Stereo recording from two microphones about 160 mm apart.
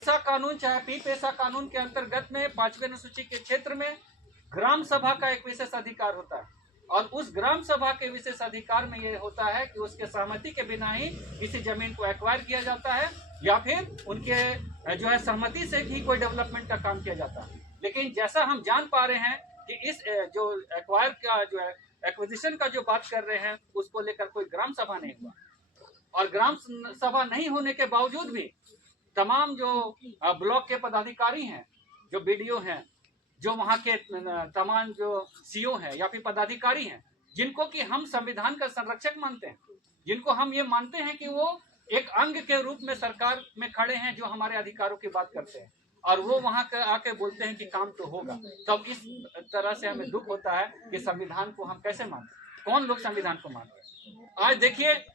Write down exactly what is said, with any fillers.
पैसा कानून चाहे पी पैसा कानून के अंतर्गत में पांचवें अनुसूची के क्षेत्र में ग्राम सभा का एक विशेष अधिकार होता है और उस ग्राम सभा के विशेष अधिकार में ये होता है कि उसके सहमति के बिना ही किसी जमीन को एक्वायर किया जाता है या फिर उनके जो है सहमति से ही कोई डेवलपमेंट का काम किया जाता है। लेकिन जैसा हम जान पा रहे हैं कि इस जो एक्वायर का जो है एक्विजिशन का जो बात कर रहे हैं उसको लेकर कोई ग्राम सभा नहीं हुआ और ग्राम सभा नहीं होने के बावजूद भी तमाम जो ब्लॉक के पदाधिकारी हैं, जो बीडीओ हैं, जो वहाँ के तमाम जो सीओ हैं या फिर पदाधिकारी हैं, जिनको कि हम संविधान का संरक्षक मानते हैं, जिनको हम ये मानते हैं कि वो एक अंग के रूप में सरकार में खड़े हैं जो हमारे अधिकारों की बात करते हैं और वो वहाँ आके बोलते हैं कि काम तो होगा, तब इस तरह से हमें दुख होता है कि संविधान को हम कैसे मानते हैं, कौन लोग संविधान को मानते हैं। आज देखिए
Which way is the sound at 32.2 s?
15° right (ahead or behind).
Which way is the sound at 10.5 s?
20° right (ahead or behind).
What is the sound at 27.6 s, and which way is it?
Speech, 15° right (ahead or behind).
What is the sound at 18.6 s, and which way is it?
Speech, 15° right (ahead or behind).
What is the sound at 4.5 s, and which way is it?
Speech, 20° right (ahead or behind).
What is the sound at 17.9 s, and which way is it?
Speech, 20° right (ahead or behind).